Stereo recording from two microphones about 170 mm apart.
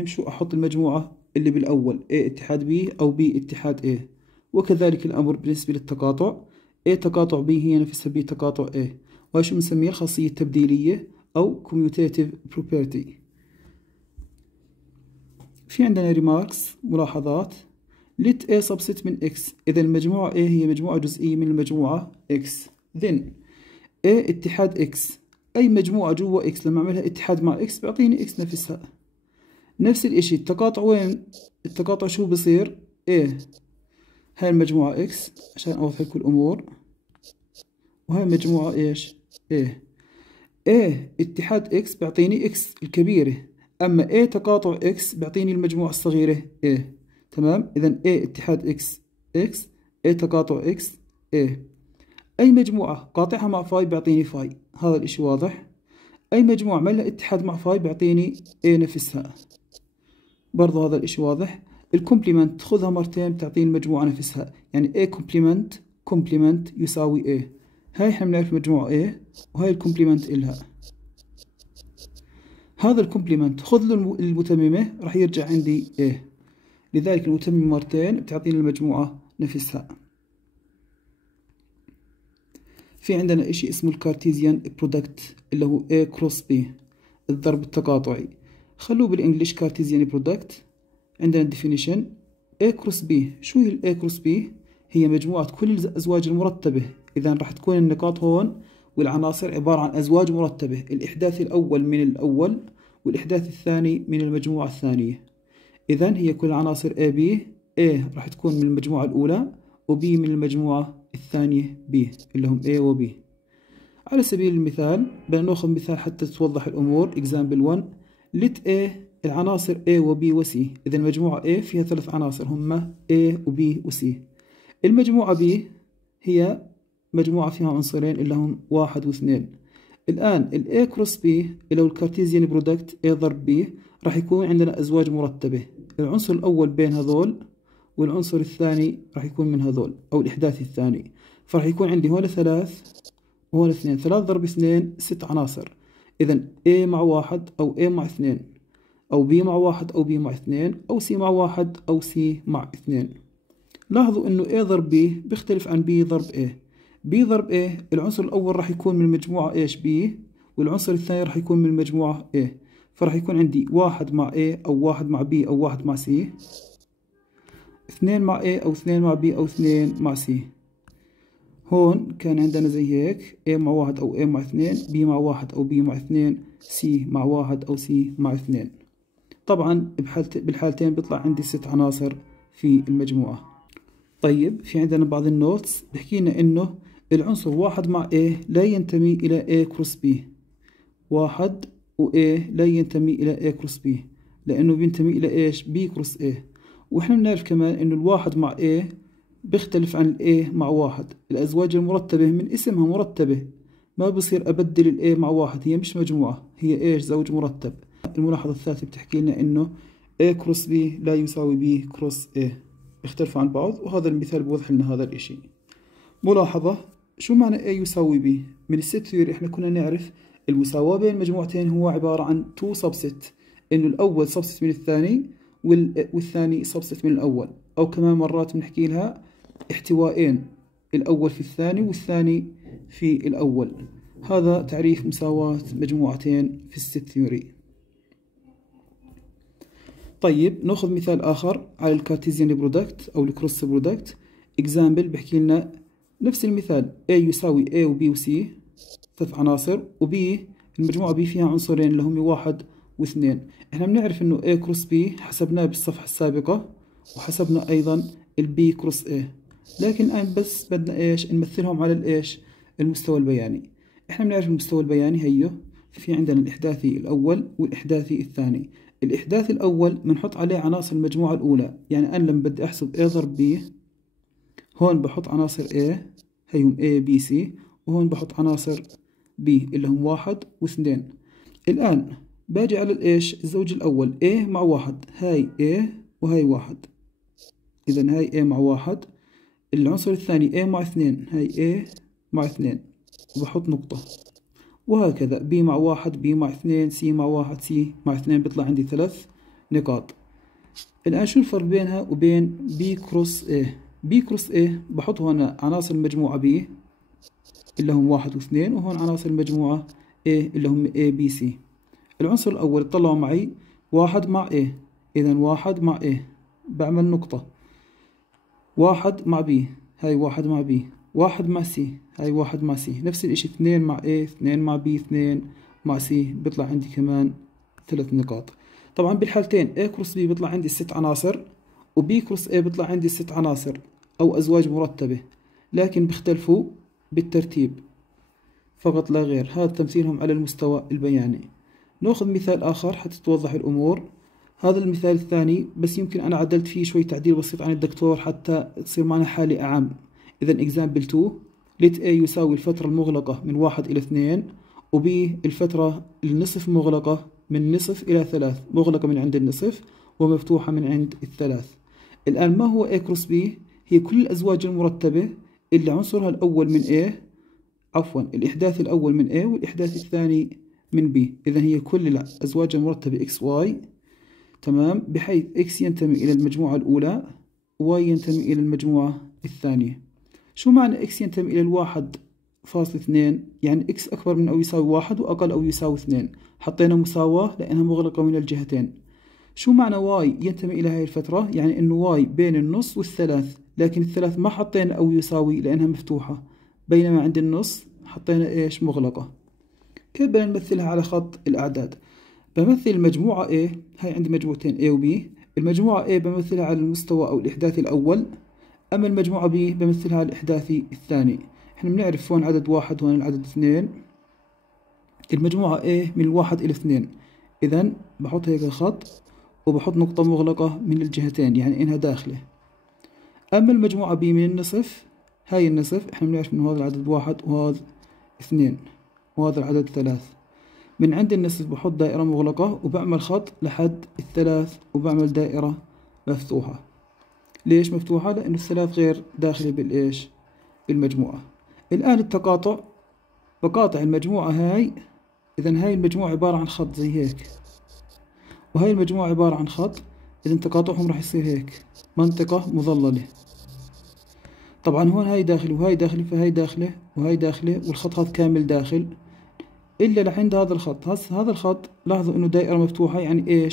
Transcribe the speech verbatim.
شو أحط المجموعة اللي بالأول A اتحاد B أو B اتحاد A، وكذلك الأمر بالنسبة للتقاطع A تقاطع B هي نفسها B تقاطع A، وشو بنسميها خاصية تبديلية أو commutative property. في عندنا remarks ملاحظات. let A subset من X، إذا المجموعة A هي مجموعة جزئية من المجموعة X، then A اتحاد X، أي مجموعة جوا X لما أعملها اتحاد مع X بيعطيني X نفسها. نفس الإشي التقاطع وين؟ التقاطع شو بصير؟ A هاي المجموعة X عشان أوضح لكم الأمور، وهاي المجموعة إيش؟ A. A اتحاد X بيعطيني X الكبيرة، أما A تقاطع X بيعطيني المجموعة الصغيرة A. تمام؟ إذا A اتحاد X X، A تقاطع X A. أي مجموعة قاطعها مع فاي بيعطيني فاي، هذا الإشي واضح. أي مجموعة عملها اتحاد مع فاي بيعطيني A نفسها، برضو هذا الإشي واضح. الكومبليمنت تأخذها مرتين بتعطيني المجموعة نفسها، يعني A كومبليمنت كومبليمنت يساوي A. هاي احنا بنعرف مجموعة A وهاي الكومبليمنت إلها. هذا الكومبليمنت خذ له المتممة راح يرجع عندي A، لذلك المتممة مرتين بتعطيني المجموعة نفسها. في عندنا إشي اسمه الكارتيزيان برودكت اللي هو A كروس B، الضرب التقاطعي، خلوه بالإنجليش كارتيزيان برودكت. عندنا definition A كروس B. شو هي ال A كروس B؟ هي مجموعة كل الأزواج المرتبة، إذا راح تكون النقاط هون والعناصر عبارة عن أزواج مرتبة، الإحداث الأول من الأول والإحداث الثاني من المجموعة الثانية. إذا هي كل عناصر A B، A راح تكون من المجموعة الأولى و B من المجموعة الثانية B اللي هم A و B. على سبيل المثال بدنا ناخذ مثال حتى توضح الأمور. example one let A العناصر A و B و C، إذا المجموعة A فيها ثلاث عناصر هما A و B و C. المجموعة B هي مجموعة فيها عنصرين اللي هم واحد واثنين. الآن ال A كروس B اللي هو الكارتيزيان برودكت A ضرب B راح يكون عندنا أزواج مرتبة، العنصر الأول بين هذول والعنصر الثاني راح يكون من هذول أو الإحداث الثاني، فراح يكون عندي هون ثلاث وهون اثنين، ثلاث ضرب اثنين ست عناصر. إذا A مع واحد أو A مع اثنين أو B مع واحد أو B مع اثنين أو C مع واحد أو C مع اثنين. لاحظوا إنه A ضرب B بيختلف عن B ضرب A. B ضرب A العنصر الأول راح يكون من المجموعة إيش B، والعنصر الثاني راح يكون من المجموعة A، فراح يكون عندي واحد مع A أو واحد مع B أو واحد مع C، اثنين مع A أو اثنين مع B أو اثنين مع C. هون كان عندنا زي هيك A مع واحد أو A مع اثنين، B مع واحد أو B مع اثنين، C مع واحد أو C مع اثنين. طبعا بالحالتين بيطلع عندي ست عناصر في المجموعة. طيب في عندنا بعض النوتس بحكي لنا إنه العنصر واحد مع A لا ينتمي إلى A كروس B، واحد و A لا ينتمي إلى A كروس B لأنه بينتمي إلى إيش؟ B كروس A. وإحنا بنعرف كمان إنه الواحد مع A بيختلف عن ال A مع واحد، الأزواج المرتبة من اسمها مرتبة، ما بصير أبدل ال A مع واحد، هي مش مجموعة، هي إيش؟ زوج مرتب. الملاحظة الثالثة بتحكي لنا إنه A كروس B لا يساوي B كروس A، يختلفوا عن بعض، وهذا المثال بوضح لنا هذا الإشي. ملاحظة شو معنى A يساوي B؟ من الست ثيوري إحنا كنا نعرف المساواة بين المجموعتين هو عبارة عن تو سبست، إنه الأول سبست من الثاني والثاني سبست من الأول، أو كمان مرات بنحكي لها احتوائين، الأول في الثاني والثاني في الأول. هذا تعريف مساواة مجموعتين في الست ثيوري. طيب ناخذ مثال آخر على الكارتيزيان برودكت أو الكروس برودكت. إكزامبل بحكي لنا نفس المثال A يساوي A و B و C ثلاث عناصر، و B المجموعة B فيها عنصرين اللي هم واحد واثنين. احنا بنعرف انه A كروس B حسبناه بالصفحة السابقة، وحسبنا أيضا ال B كروس A، لكن الآن بس بدنا ايش نمثلهم على الايش المستوى البياني. احنا بنعرف المستوى البياني هيو في عندنا الإحداثي الأول والإحداثي الثاني. الإحداثي الأول بنحط عليه عناصر المجموعة الأولى، يعني أنا لما بدي أحسب A ضرب B هون بحط عناصر A هيهم A B C، وهون بحط عناصر B اللي هم واحد واثنين. الآن باجي على الإيش الزوج الأول A مع واحد، هاي A وهاي واحد، إذا هاي A مع واحد. العنصر الثاني A مع اثنين، هاي A مع اثنين وبحط نقطة، وهكذا B مع واحد B مع اثنين C مع واحد C مع اثنين، بيطلع عندي ثلاث نقاط. الآن شو الفرق بينها وبين B كروس A؟ B كروس A بحط هون عناصر المجموعة B اللي هم واحد واثنين، وهون عناصر المجموعة A اللي هم A B C. العنصر الأول طلعوا معي واحد مع A، إذا واحد مع A بعمل نقطة، واحد مع B هاي واحد مع B، واحد مع C هاي واحد مع C، نفس الاشي اثنين مع A اثنين مع B اثنين مع C، بيطلع عندي كمان ثلاث نقاط. طبعا بالحالتين A كروس B بيطلع عندي ست عناصر، و B كروس A بيطلع عندي ست عناصر أو أزواج مرتبة، لكن بيختلفوا بالترتيب فقط لا غير. هذا تمثيلهم على المستوى البياني. ناخذ مثال آخر حتى توضح الأمور. هذا المثال الثاني بس يمكن أنا عدلت فيه شوي تعديل بسيط عن الدكتور حتى تصير معنا حالة أعم. إذا إكزامبل اثنين let A يساوي الفترة المغلقة من واحد إلى اثنين، و B الفترة النصف مغلقة من نصف إلى ثلاث، مغلقة من عند النصف ومفتوحة من عند الثلاث. الآن ما هو A كروس B؟ هي كل الأزواج المرتبة اللي عنصرها الأول من A، عفوا الإحداث الأول من A والإحداث الثاني من B. إذا هي كل الأزواج المرتبة X Y، تمام، بحيث X ينتمي إلى المجموعة الأولى و Y ينتمي إلى المجموعة الثانية. شو معنى X ينتمي إلى الواحد فاصل اثنين؟ يعني X أكبر من أو يساوي واحد وأقل أو يساوي اثنين، حطينا مساواة لأنها مغلقة من الجهتين. شو معنى Y ينتمي إلى هاي الفترة؟ يعني إنه Y بين النص والثلاث، لكن الثلاث ما حطينا أو يساوي لأنها مفتوحة، بينما عند النص حطينا إيش مغلقة. كيف بدنا نمثلها على خط الأعداد؟ بمثل المجموعة A، هاي عندي مجموعتين A و B. المجموعة A بمثلها على المستوى أو الإحداثي الأول، أما المجموعة B بمثلها على الإحداثي الثاني. إحنا بنعرف هون عدد واحد هون العدد اثنين، المجموعة A من الواحد إلى اثنين، إذا بحط هيك الخط وبحط نقطة مغلقة من الجهتين يعني إنها داخلة. أما المجموعة B من النصف، هاي النصف إحنا بنعرف إنه هذا العدد واحد وهذا اثنين وهذا العدد ثلاث، من عند النصف بحط دائرة مغلقة وبعمل خط لحد الثلاث وبعمل دائرة مفتوحة. ليش مفتوحة؟ لأنه الثلاث غير داخلي بالإيش بالمجموعة. الآن التقاطع، بقاطع المجموعة هاي، إذا هاي المجموعة عبارة عن خط زي هيك، وهاي المجموعة عبارة عن خط، إذا تقاطعهم راح يصير هيك منطقة مظللة. طبعا هون هاي داخلة وهاي داخلة، فهاي داخلة وهاي داخلة، والخط هذا كامل داخل إلا لعند هذا الخط. هذا الخط لاحظوا إنه دائرة مفتوحة، يعني إيش؟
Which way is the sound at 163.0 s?
30° left (ahead or behind).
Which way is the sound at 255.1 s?
30° left (ahead or behind).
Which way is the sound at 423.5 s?
30° left (ahead or behind).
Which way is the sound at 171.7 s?
30° left (ahead or behind).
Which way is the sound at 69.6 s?
30° left (ahead or behind).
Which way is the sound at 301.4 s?
35° left (ahead or behind).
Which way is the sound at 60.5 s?
25° left (ahead or behind).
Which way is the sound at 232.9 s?
35° left (ahead or behind).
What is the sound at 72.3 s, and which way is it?
Speech, 30° left (ahead or behind).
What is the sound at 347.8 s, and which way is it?
Speech, 30° left (ahead or behind).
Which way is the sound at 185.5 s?
30° left (ahead or behind).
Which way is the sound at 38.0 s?
30° left (ahead or behind).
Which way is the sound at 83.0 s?
30° left (ahead or behind).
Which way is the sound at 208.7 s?
25° left (ahead or behind).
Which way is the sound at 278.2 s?
35° left (ahead or behind).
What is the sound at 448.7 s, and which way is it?
A man's voice, 30° left (ahead or behind).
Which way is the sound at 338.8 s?
35° left (ahead or behind).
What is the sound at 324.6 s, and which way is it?
Speech, 35° left (ahead or behind).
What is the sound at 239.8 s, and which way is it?
Speech, 30° left (ahead or behind).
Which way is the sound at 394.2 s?
35° left (ahead or behind).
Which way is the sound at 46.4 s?
30° left (ahead or behind).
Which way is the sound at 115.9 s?
30° left (ahead or behind).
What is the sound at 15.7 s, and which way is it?
Speech, 35° left (ahead or behind).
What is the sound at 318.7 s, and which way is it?
A man's voice, 35° left (ahead or behind).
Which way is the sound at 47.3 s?
30° left (ahead or behind).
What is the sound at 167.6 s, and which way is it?
Speech, 30° left (ahead or behind).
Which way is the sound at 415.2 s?
30° left (ahead or behind).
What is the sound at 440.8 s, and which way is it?
A man's voice, 30° left (ahead or behind).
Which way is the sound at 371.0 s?
30° left (ahead or behind).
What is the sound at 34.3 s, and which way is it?
Speech, 30° left (ahead or behind).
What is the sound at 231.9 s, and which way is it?
Speech, 25° left (ahead or behind).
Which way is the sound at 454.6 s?
35° left (ahead or behind).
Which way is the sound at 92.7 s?
30° left (ahead or behind).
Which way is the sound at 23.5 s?
30° left (ahead or behind).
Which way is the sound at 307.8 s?
30° left (ahead or behind).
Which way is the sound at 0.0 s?
40° left (ahead or behind).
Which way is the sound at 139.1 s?
30° left (ahead or behind).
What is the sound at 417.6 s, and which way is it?
Speech, 30° left (ahead or behind).